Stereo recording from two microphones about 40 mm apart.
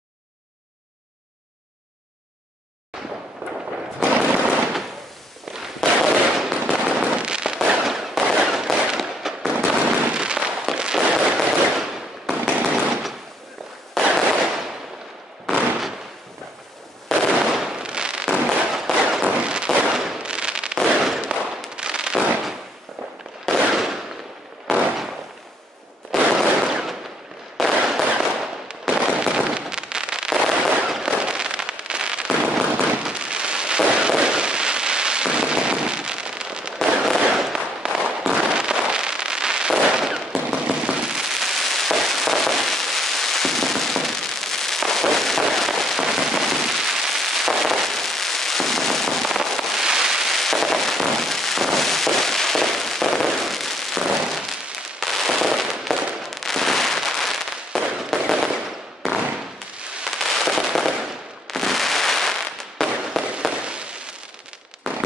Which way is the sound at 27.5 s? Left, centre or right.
Centre.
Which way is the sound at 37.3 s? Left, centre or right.
Centre.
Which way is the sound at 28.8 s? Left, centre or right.
Right.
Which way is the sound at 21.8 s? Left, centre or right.
Right.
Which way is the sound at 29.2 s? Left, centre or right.
Centre.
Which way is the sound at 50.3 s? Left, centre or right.
Centre.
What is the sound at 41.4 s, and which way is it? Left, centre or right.
Fireworks, centre.